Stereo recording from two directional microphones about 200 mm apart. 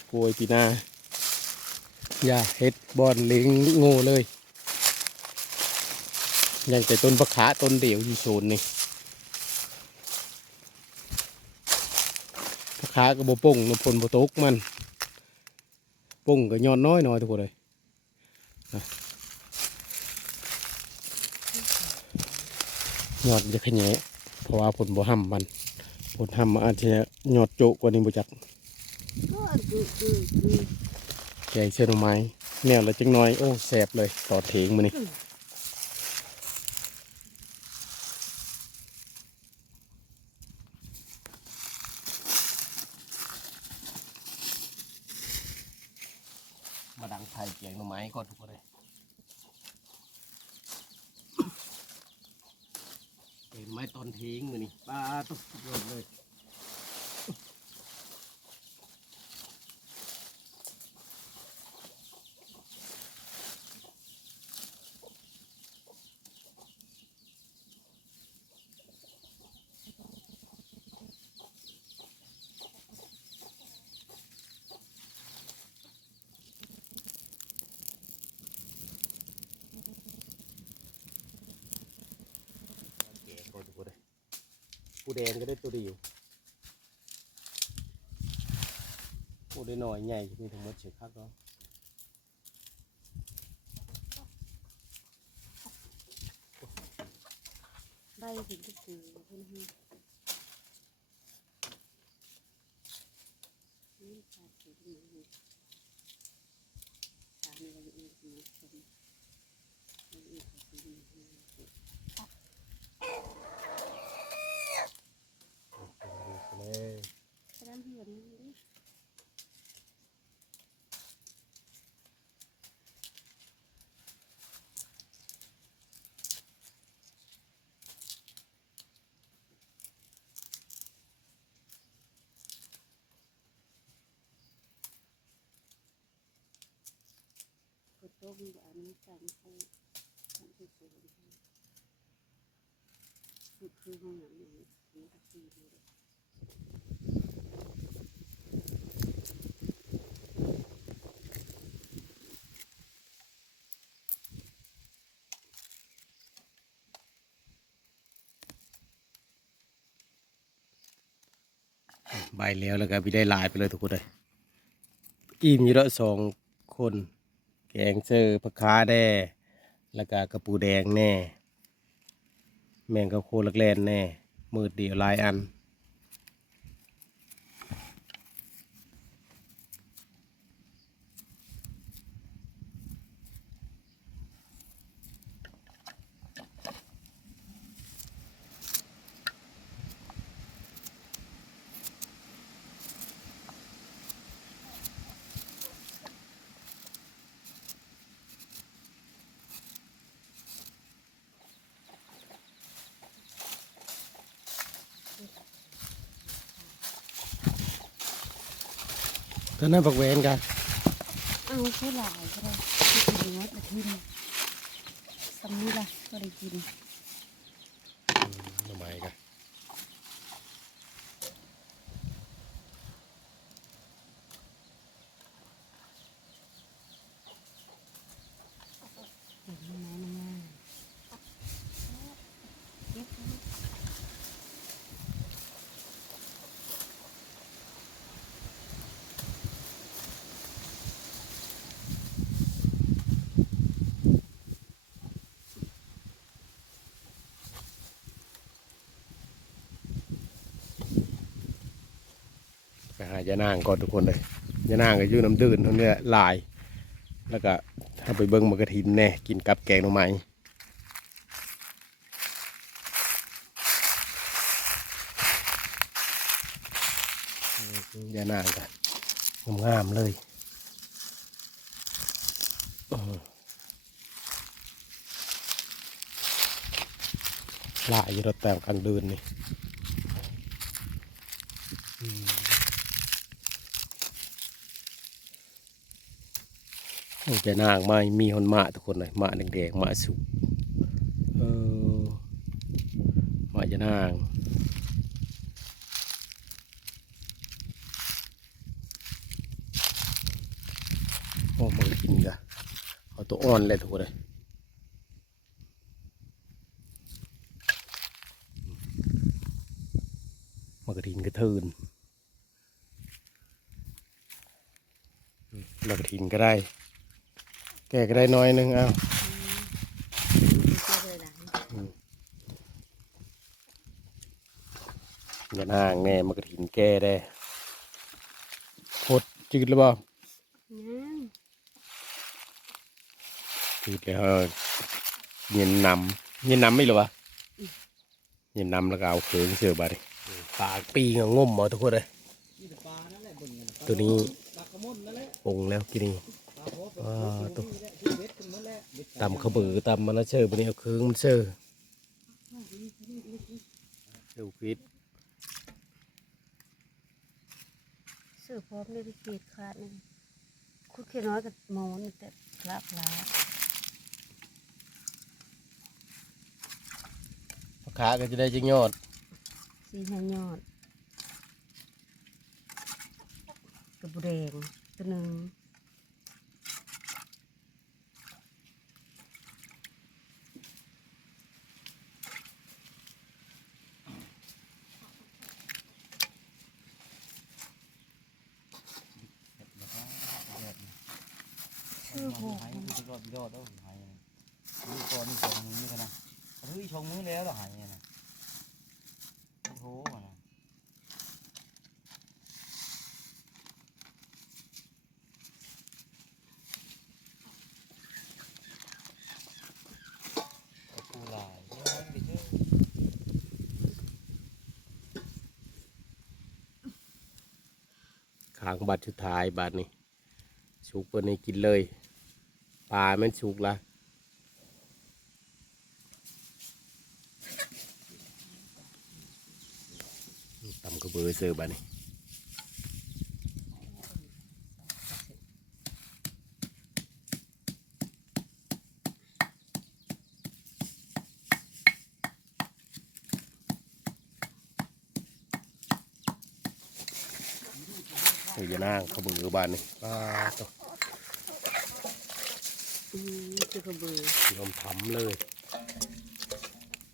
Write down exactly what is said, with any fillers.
โวยปีนาอย่าเฮ็ดบอนเลี้ยงโง่เลยยังแต่ต้นบักขาต้นเดี่ยวอยู่โซนนี่บักขากระโบป่งนพลโบตกมันป่งก็ย้อนน้อยน้อยทุกคนเลยยอดจะขยายเพราะว่าผลบ่ห้ำมันผลห้ำมันอาจจะยอดโจกว่านี้บ่จักแกงเชื่อไม้แนวละจังน้อยโอ้แสบเลยต่อเถงมือนี่มาดังไทยแกงไม้ก่อนทุกคนเลยเห็นไม้ตอนทิ้งมือนี่ปลาตุ๊กโดนเลยปูแดงก็ได้ตัวเดียวปูได้หน่อยใหญ่มีทั้งหมดเฉยคักเนาะใบถึงจะซื้อเพื่อนที่นี่ชาเขียวดีเลยชาในวันนี้ดีชมวันนี้ดีดีโต๊ะแบบนี้กันเขาทำที่สวยสุดคือห้องน้ำอย่างนี้นี่ก็คือดีเลยใบแล้วแล้วก็ไปได้ลายไปเลยทุกคนเลยอิ่มอยู่แล้วสองคนแกงเสื้อผักขาแด่แล้วก็กระปูแดงแน่แมงกะโคลักแลนแน่มืดเดียวลายอันก็น่าบักเวนกันเอาแค่หลายก็ได้ที่กินเนื้อมาทิ้งซ้ำนี้ละก็ได้กินทำไมกัน ไปหายานางก่อนทุกคนเลยยานางก็อยู่น้ำดื่นทั้งนี้ลายแล้วก็ถ้าไปเบิ้งมะกระถินแน่กินกับแกงหน่อไม้ยานางกันงามๆเลยลายอยู่รถแต่งกลางเดินนี่จะนางไม่มีหนหมาทุกคนเลยหมาแดงๆหมาสุกเออหมาจะนางโอ้มันกินกะเอาตัวอ่อนเลยทุกคนเลยมันกระถินกระเทินเรากระถินก็ได้แกก็ได้น้อยนึงเอาอย่าห่างแน่มันกระถินแก่ได้พดจืดหรือเปล่าจืดแล้วเย็นนำเย็นนำไม่หรอวะเย็นนำแล้วก็เอาเขือเสือไปปากปีงงมหมดทุกคนเลยตัวนี้ปงแล้วกินนี่ตัวตำข้าวเบือตำมันแล้วเชื่อวันนี้เอาเครื่องมันเชื่อเชื่อฟิตเชื่อพร้อมเลยที่เกียดขาดนี่คุณแค่น้อยกับมอนแต่ลาบลาขาก็จะได้จังยอดสีหายอดกระบุแดงตัวหนึ่งชื่อโหหายมันจะรอดยอดแล้วหายนี่ก่อนนี่สองมือนี่กันนะเฮ้ยชงมือแล้วหายไงนะโอ้โหนะปูลายย้อนไปเชื่อขางบัตรสุดท้ายบัตรนี่สุกตัวนี้กินเลยปลามันสุกละตำกระเบือเสือบ้านี่เดี๋ยวนั่งกระเบือบ้านนี่ปลาตัวอืมคือกระเบือยอมทำเลย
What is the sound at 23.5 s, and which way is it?
Speech, 25° left (ahead or behind).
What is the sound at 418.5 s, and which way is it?
Speech, 5° left (ahead or behind).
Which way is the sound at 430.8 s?
5° right (ahead or behind).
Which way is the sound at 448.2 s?
15° left (ahead or behind).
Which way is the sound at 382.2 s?
5° left (ahead or behind).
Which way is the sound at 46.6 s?
5° right (ahead or behind).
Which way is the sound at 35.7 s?
10° right (ahead or behind).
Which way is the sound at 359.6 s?
5° left (ahead or behind).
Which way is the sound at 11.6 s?
10° right (ahead or behind).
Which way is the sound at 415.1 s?
10° left (ahead or behind).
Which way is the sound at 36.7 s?
20° right (ahead or behind).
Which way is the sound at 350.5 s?
25° left (ahead or behind).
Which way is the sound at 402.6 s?
5° right (ahead or behind).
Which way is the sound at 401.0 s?
10° left (ahead or behind).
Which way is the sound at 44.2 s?
25° left (ahead or behind).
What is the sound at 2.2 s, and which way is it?
Speech, 15° left (ahead or behind).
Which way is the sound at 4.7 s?
Centre (ahead or behind).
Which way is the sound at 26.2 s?
35° left (ahead or behind).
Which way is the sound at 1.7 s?
15° right (ahead or behind).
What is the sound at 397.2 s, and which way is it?
Speech, 35° left (ahead or behind).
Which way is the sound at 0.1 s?
30° left (ahead or behind).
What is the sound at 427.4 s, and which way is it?
Goat, 45° right (ahead or behind).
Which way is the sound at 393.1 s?
20° left (ahead or behind).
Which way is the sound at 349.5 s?
35° left (ahead or behind).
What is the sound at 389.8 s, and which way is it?
Vehicle, 25° left (ahead or behind).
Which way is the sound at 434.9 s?
5° left (ahead or behind).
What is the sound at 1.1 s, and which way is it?
Crushing, 5° right (ahead or behind).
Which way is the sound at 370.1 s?
10° left (ahead or behind).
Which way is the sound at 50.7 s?
Centre (ahead or behind).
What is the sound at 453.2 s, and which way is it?
Speech, 10° left (ahead or behind).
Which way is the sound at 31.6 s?
25° left (ahead or behind).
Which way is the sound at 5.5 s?
5° right (ahead or behind).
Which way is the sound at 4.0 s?
25° left (ahead or behind).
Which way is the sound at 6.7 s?
25° left (ahead or behind).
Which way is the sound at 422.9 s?
10° left (ahead or behind).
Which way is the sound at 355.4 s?
Centre (ahead or behind).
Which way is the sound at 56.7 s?
Centre (ahead or behind).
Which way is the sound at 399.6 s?
Centre (ahead or behind).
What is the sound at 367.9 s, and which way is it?
Speech, centre (ahead or behind).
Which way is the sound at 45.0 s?
40° left (ahead or behind).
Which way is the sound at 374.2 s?
5° left (ahead or behind).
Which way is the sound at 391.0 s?
10° left (ahead or behind).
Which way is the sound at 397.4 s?
10° left (ahead or behind).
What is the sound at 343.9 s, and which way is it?
Speech, 10° left (ahead or behind).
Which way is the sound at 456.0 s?
5° left (ahead or behind).